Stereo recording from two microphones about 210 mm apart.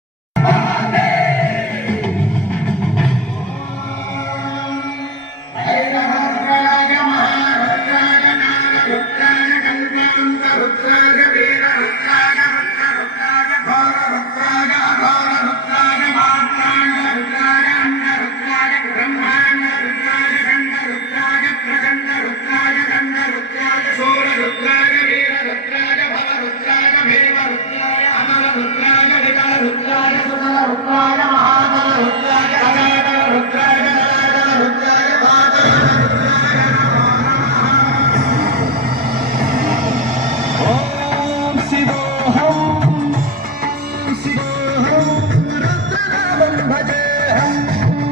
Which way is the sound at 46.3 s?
50° right (ahead or behind).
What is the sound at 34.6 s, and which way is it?
Music, 55° right (ahead or behind).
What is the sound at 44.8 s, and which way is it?
Music, 60° right (ahead or behind).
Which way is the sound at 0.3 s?
10° left (ahead or behind).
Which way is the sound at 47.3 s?
40° right (ahead or behind).